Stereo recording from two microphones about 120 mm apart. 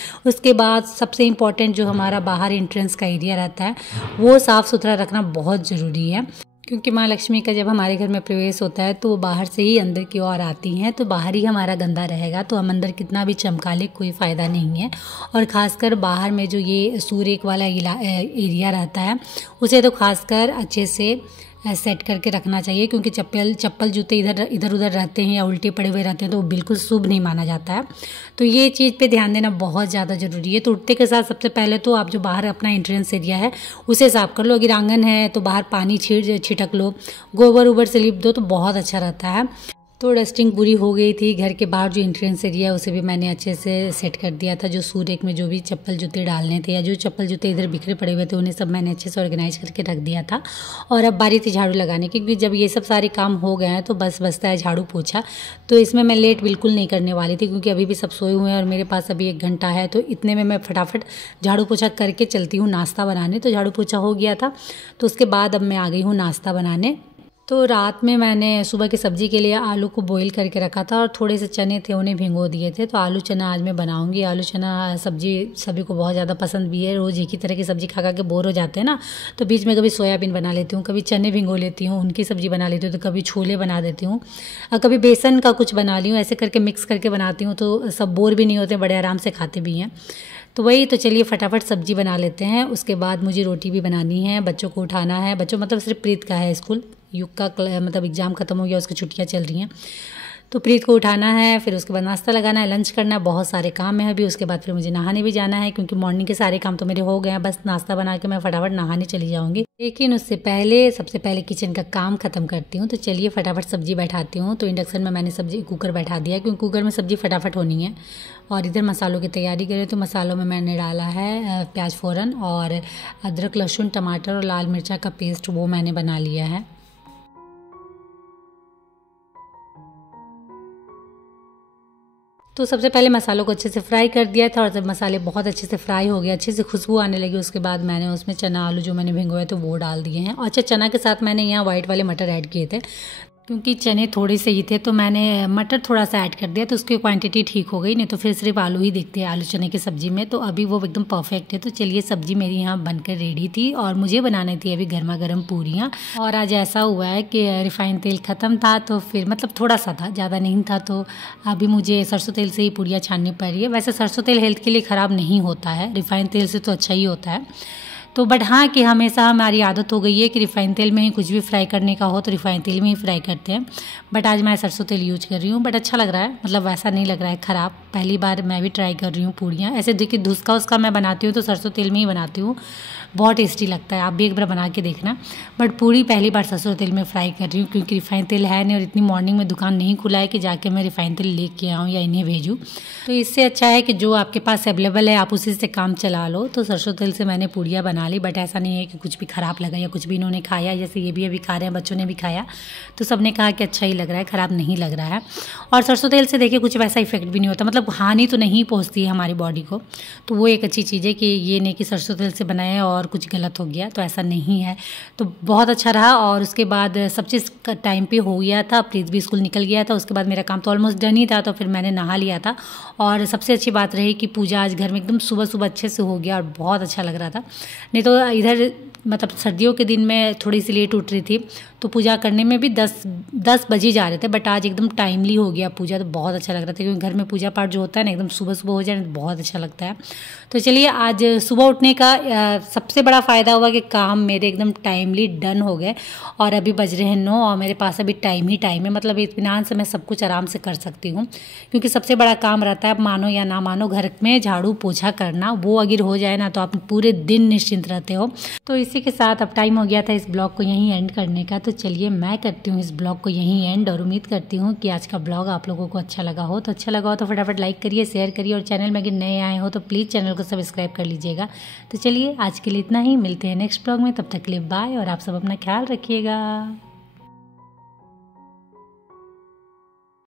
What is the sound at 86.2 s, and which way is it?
Speech, 15° left (ahead or behind).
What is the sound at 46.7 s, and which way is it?
A woman's voice, 25° left (ahead or behind).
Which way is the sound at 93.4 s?
30° left (ahead or behind).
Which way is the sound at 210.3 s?
15° left (ahead or behind).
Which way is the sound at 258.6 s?
25° left (ahead or behind).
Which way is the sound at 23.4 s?
30° left (ahead or behind).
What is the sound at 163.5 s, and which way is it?
A woman's voice, 25° left (ahead or behind).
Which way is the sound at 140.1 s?
30° left (ahead or behind).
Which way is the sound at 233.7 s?
20° left (ahead or behind).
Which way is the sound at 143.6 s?
20° left (ahead or behind).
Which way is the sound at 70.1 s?
35° left (ahead or behind).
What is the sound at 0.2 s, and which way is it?
A woman's voice, 20° left (ahead or behind).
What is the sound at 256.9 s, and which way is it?
A woman's voice, 5° left (ahead or behind).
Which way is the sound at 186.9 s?
25° left (ahead or behind).